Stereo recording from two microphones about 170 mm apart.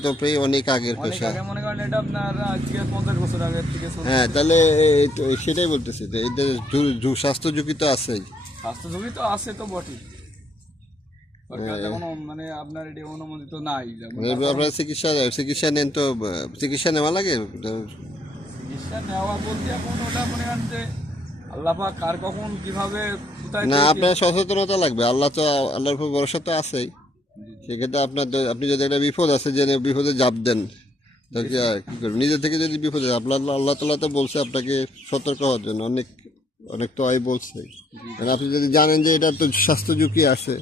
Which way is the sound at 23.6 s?
30° left (ahead or behind).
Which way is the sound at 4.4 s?
45° left (ahead or behind).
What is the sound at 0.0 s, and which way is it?
Speech, 30° left (ahead or behind).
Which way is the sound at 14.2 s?
35° left (ahead or behind).